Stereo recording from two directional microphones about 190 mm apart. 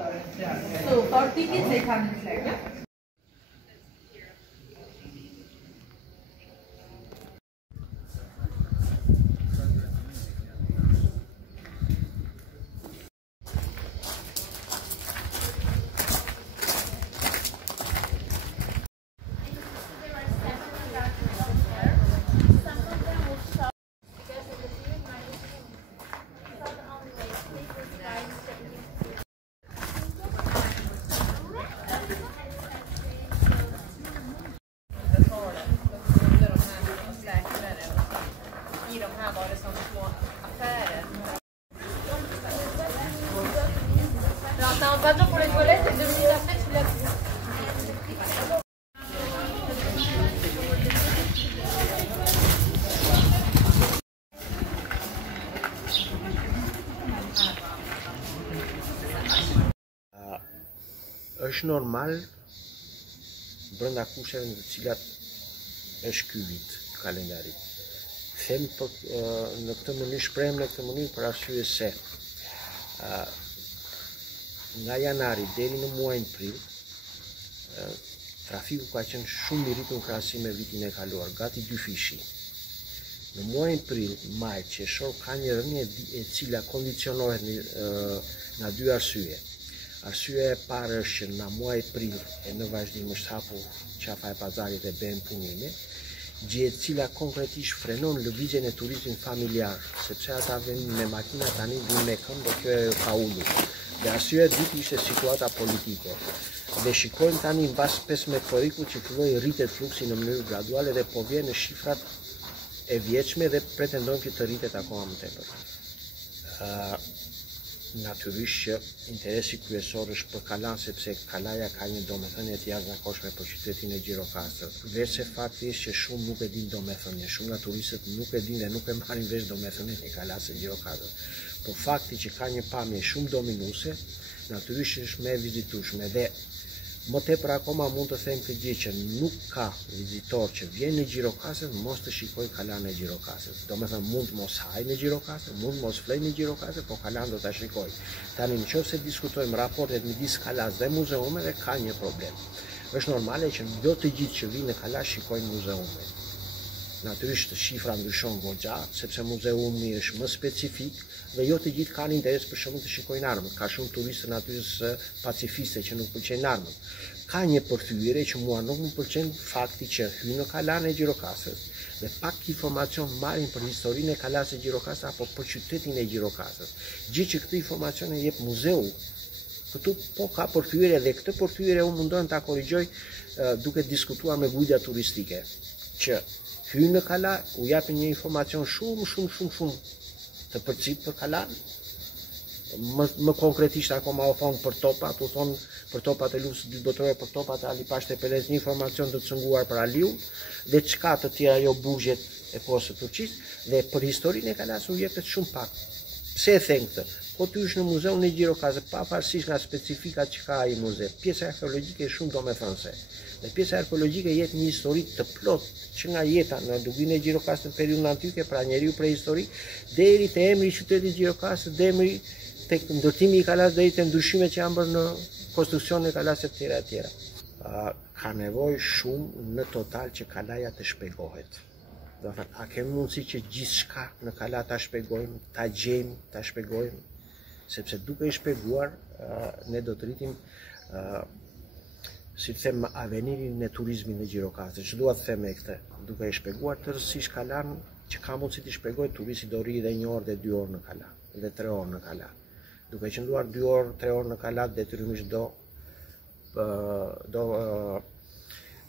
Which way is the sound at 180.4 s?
5° right (ahead or behind).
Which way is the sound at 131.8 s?
5° right (ahead or behind).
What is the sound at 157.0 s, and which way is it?
Speech, 5° right (ahead or behind).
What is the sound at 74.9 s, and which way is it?
Speech, centre (ahead or behind).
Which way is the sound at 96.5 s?
5° right (ahead or behind).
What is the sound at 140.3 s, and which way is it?
Speech, 5° right (ahead or behind).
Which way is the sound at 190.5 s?
5° right (ahead or behind).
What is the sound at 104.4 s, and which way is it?
Speech, 5° right (ahead or behind).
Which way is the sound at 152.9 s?
5° right (ahead or behind).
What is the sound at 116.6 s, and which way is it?
Speech, 5° right (ahead or behind).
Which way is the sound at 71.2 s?
5° right (ahead or behind).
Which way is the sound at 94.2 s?
5° right (ahead or behind).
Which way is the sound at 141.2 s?
Centre (ahead or behind).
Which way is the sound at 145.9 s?
Centre (ahead or behind).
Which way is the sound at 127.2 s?
5° right (ahead or behind).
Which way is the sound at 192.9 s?
5° right (ahead or behind).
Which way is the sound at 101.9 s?
20° left (ahead or behind).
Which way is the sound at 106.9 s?
5° right (ahead or behind).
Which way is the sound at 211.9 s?
5° right (ahead or behind).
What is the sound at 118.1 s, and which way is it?
Speech, 5° right (ahead or behind).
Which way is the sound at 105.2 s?
30° left (ahead or behind).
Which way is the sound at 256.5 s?
Centre (ahead or behind).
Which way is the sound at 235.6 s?
5° right (ahead or behind).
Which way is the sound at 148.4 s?
5° right (ahead or behind).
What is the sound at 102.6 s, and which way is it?
Speech, centre (ahead or behind).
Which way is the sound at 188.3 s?
5° right (ahead or behind).